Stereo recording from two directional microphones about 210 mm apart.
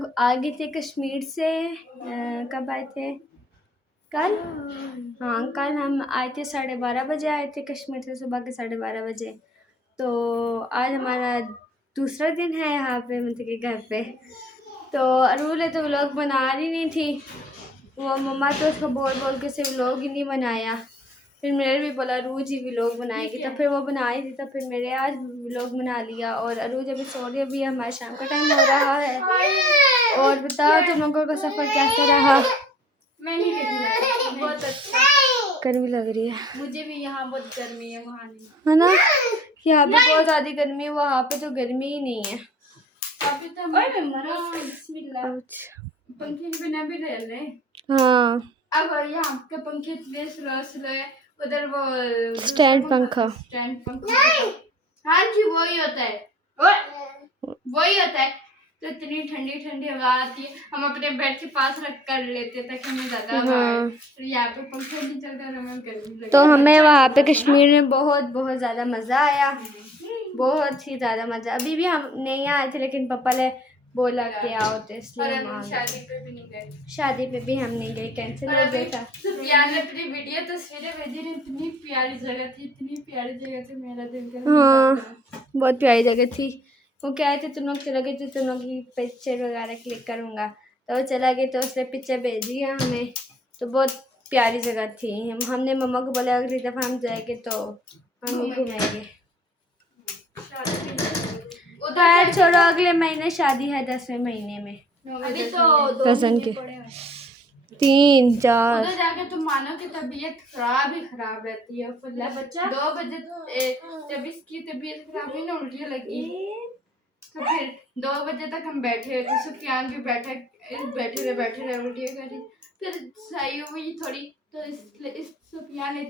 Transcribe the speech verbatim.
आगे थे कश्मीर से अ, कब आए थे कल? हाँ कल हम आए थे साढ़े बारह बजे आए थे कश्मीर से, सुबह के साढ़े बारह बजे। तो आज हमारा दूसरा दिन है यहाँ पे, मतलब कि घर पे। तो अरूल तो व्लॉग बना रही नहीं थी, वो मम्मा तो उसको बोल बोल के से व्लॉग ही नहीं बनाया। फिर मेरे भी बोला अरूज ही व्लॉग बनाएगी, तो फिर वो बनाई थी, तो फिर मेरे आज व्लॉग बना लिया। और अरूज अभी सो रही, अभी हमारा शाम का टाइम हो रहा है। और बताओ तुम लोगों का सफ़र कैसा रहा? मैं नहीं कहती, बहुत अच्छा। गर्मी लग रही है मुझे भी, यहाँ बहुत गर्मी है, वहाँ नहीं है ना? यहाँ पे बहुत ज़्यादा गर्मी है, वहाँ पे तो गर्मी ही नहीं है। अभी तो पंखे बिना भी रह रहे। हाँ अब यहाँ के पंखे इतने स्लो स्लो है, उधर वो स्टैंड पंखा स्टैंड पंखा हाँ जी वही होता है, वही होता है। तो इतनी ठंडी ठंडी हवा आती है, हम अपने बेड के पास रख कर लेते ताकि हमें ज्यादा हाँ। तो यहाँ पे पंखे नहीं चलता, हमें गर्मी लगती। तो हमें वहाँ पे कश्मीर में बहुत बहुत ज़्यादा मज़ा आया, बहुत ही ज़्यादा मज़ा। अभी भी हम नहीं आए थे, लेकिन पापा ने बोला के आओ, तो इसलिए हम शादी पे भी नहीं गए। शादी पे भी हम नहीं गए, कैंसिल हो गया था। यार ने अपनी वीडियो तस्वीरें भेजी ने, इतनी प्यारी जगह थी, इतनी प्यारी जगह थी, मेरा दिल कर हाँ बहुत प्यारी जगह थी। वो कह रहे थे तुम लोग चलो गए तो तुम लोग की पिक्चर वगैरह क्लिक करूँगा, तो वो चला गया, तो उसने पिक्चर भेजी है हमें। तो बहुत प्यारी जगह थी। हम हमने मम्मा को बोला अगली दफ़ा हम जाएंगे तो हम घूमेंगे। खैर छोड़ो, अगले महीने शादी है, दसवें महीने में। अभी तो कज़न के तीन चार उधर जाके तुम मानो कि तबीयत खराब ही खराब रहती है। बच्चा दो बजे जब इसकी तबीयत खराब हुई ना, उल्टियाँ लगी, तो फिर दो बजे तक हम बैठे हुए थे। सुफियान भी बैठा बैठे रहे बैठे रहे उल्टियाँ करी, फिर सही हुई थोड़ी, तो इस, इस सुफियान ने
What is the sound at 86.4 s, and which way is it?
Speech, 15° left (ahead or behind).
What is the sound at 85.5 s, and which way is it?
A woman's voice, 10° right (ahead or behind).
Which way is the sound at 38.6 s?
15° right (ahead or behind).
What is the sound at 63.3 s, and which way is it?
A woman's voice, 5° right (ahead or behind).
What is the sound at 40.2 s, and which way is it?
A woman's voice, 5° left (ahead or behind).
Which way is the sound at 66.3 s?
10° right (ahead or behind).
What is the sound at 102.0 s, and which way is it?
Speech, centre (ahead or behind).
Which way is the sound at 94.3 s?
5° right (ahead or behind).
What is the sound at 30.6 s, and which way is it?
A woman's voice, 5° right (ahead or behind).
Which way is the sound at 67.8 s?
25° left (ahead or behind).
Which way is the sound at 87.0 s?
Centre (ahead or behind).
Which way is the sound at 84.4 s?
15° right (ahead or behind).